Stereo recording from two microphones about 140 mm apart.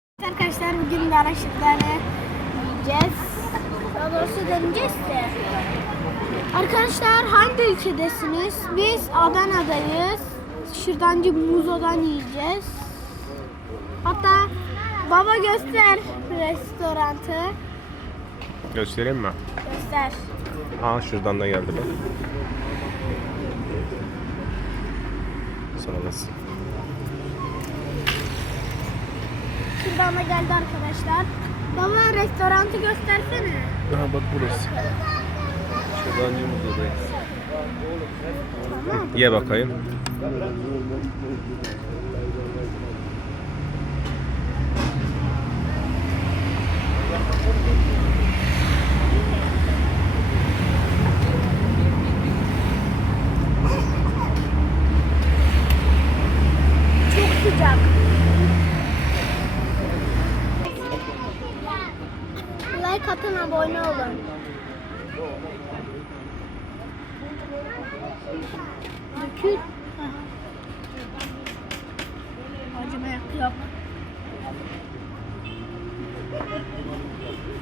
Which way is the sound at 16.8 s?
20° left (ahead or behind).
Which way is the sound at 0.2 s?
15° left (ahead or behind).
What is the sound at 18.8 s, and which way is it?
Speech, 10° left (ahead or behind).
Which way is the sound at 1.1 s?
20° left (ahead or behind).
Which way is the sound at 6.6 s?
25° left (ahead or behind).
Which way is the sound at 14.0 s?
15° left (ahead or behind).